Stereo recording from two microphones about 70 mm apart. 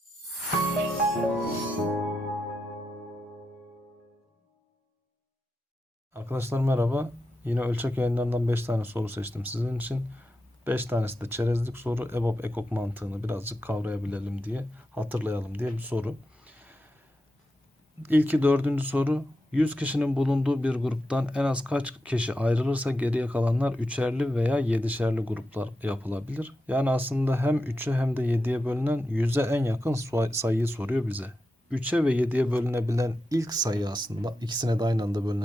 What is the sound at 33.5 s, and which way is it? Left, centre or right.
Speech, right.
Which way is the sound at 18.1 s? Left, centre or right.
Right.